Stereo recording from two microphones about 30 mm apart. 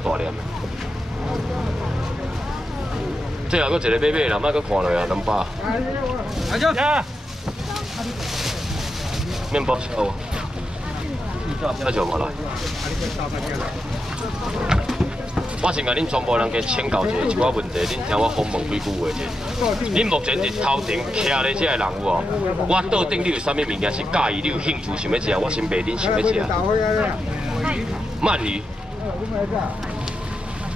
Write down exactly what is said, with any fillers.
大粒的。最後嗰一個買買啦，莫擱看落啊，兩百。阿舅，面包小，阿舅冇來。我先甲恁全部人加請教一下一寡問題，恁聽我訪問幾句話者。恁目前佇頭前徛咧這個人有無？我桌頂你有啥物物件是介意？你有興趣想要食？我先賣恁想要食。鰻魚。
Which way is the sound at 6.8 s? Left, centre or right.
Right.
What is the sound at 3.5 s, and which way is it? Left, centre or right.
Speech, right.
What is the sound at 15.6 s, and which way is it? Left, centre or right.
Speech, right.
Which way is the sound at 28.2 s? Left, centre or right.
Right.